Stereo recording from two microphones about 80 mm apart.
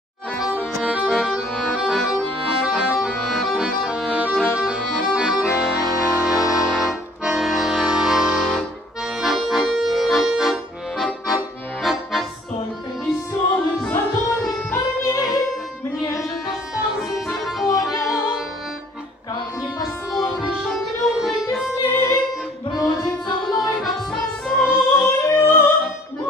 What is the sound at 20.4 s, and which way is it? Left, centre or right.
Music, centre.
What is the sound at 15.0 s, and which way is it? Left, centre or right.
Music, left.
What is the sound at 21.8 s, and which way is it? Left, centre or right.
Music, left.